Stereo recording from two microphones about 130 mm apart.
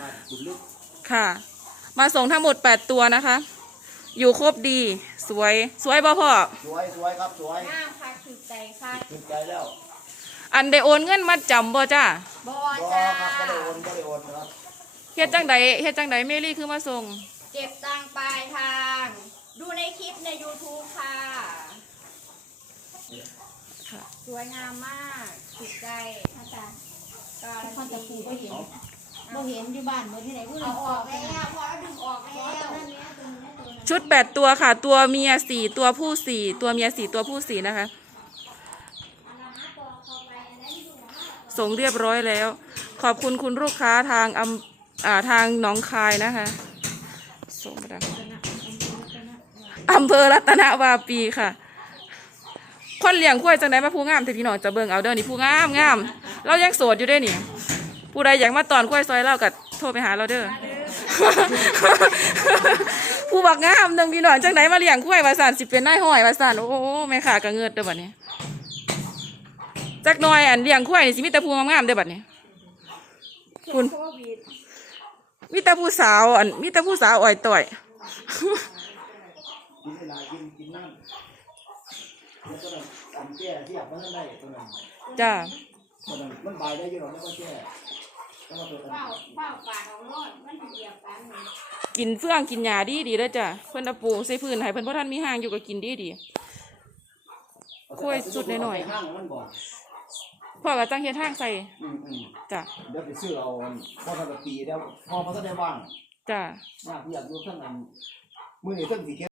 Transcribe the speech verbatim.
ค่ะมาส่งทั้งหมดแปดตัวนะคะอยู่ครบดีสวยสวยป่ะพ่อสวยสวยครับสวยงามค่ะถูกใจค่ะถูกใจแล้วอันได้โอนเงินมาจำบ่จ้าบ่จ้าครับบ่ได้โอนบ่ได้โอนครับเฮ็ดจังใดเฮ็ดจังใดเมลี่คือมาส่งเก็บตังค์ปลายทางดูในคลิปใน ยูทูบ ค่ะสวยงามมากถูกใจอาจารย์ก็คนตะปูก็เห็นบ่เห็นอยู่บ้านบ่ที่ไหนพูดเอาออกแล้วพอแล้วดึงออกแล้วชุดแปดตัวค่ะตัวเมียสี่ตัวผู้สี่ตัวเมียสี่ตัวผู้สี่นะคะส่งเรียบร้อยแล้วขอบคุณคุณลูกค้าทางอำอ่าทางหนองคายนะคะส่งมาดังอำเภอรัตนวาปีค่ะคนเลี้ยงกล้วยจังไดมาผู้งามแต่พี่น้องจะเบิ่งเอาเด้อนี่ผู้งามงามเรายังโสดอยู่ด้วยนี่ผู้ใดอยากมาตอนกล้วยซอยเล่ากับโทรไปหาเราเด้อผู้บักงามนึงพี่น้องจังไดมาเลี้ยงกล้วยว่าซั่นสิเป็นนายห้อยว่าซั่นโอ้แม่ขาก็เงิดเด้อบัดนี้จักหน่อยอันเลี้ยงกล้วยนี่สิมีแต่ผู้งามๆเด้อบัดนี้คุณมีแต่ผู้สาวอันมีแต่ผู้สาวอ่อยต่อยจ้ามันใบได้เยอะแล้วก็แช่กินเฟื่องกินหญ้าดีดีแล้วจ้ะเพิ่นเอาปูใส่พื้นให้เพิ่นเพราะท่านมีห้างอยู่ก็กินดีดีค่อยสุดหน่อยพ่อก็ตั้งเฮ็ดห้างใส่จ้ะเดี๋ยวไปซื้อเอาพ่อทำปีแล้วพ่อเขาก็ได้ว่างจ้ะอยากอยากดูทั้งนั้นมือนี่ทั้งสี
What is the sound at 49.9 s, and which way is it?
Speech, 20° right (ahead or behind).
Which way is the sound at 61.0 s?
Centre (ahead or behind).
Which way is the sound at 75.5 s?
20° right (ahead or behind).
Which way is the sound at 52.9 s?
Centre (ahead or behind).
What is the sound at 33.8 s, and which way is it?
A woman's voice, 15° right (ahead or behind).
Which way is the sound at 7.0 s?
15° right (ahead or behind).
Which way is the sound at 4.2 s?
25° right (ahead or behind).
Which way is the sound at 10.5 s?
5° right (ahead or behind).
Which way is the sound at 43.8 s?
15° right (ahead or behind).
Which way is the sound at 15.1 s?
10° right (ahead or behind).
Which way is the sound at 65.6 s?
25° right (ahead or behind).